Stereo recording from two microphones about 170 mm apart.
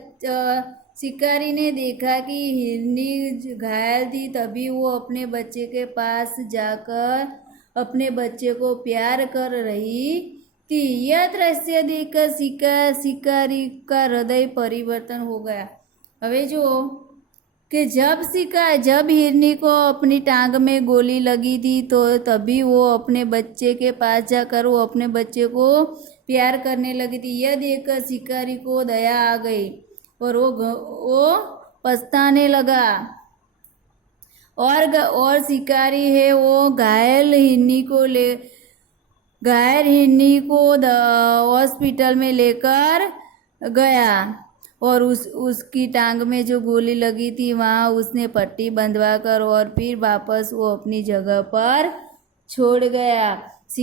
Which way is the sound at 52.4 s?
30° right (ahead or behind).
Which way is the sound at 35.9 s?
55° right (ahead or behind).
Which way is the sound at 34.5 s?
50° right (ahead or behind).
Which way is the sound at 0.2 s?
60° right (ahead or behind).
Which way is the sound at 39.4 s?
60° right (ahead or behind).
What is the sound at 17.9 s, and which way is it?
A woman's voice, 60° right (ahead or behind).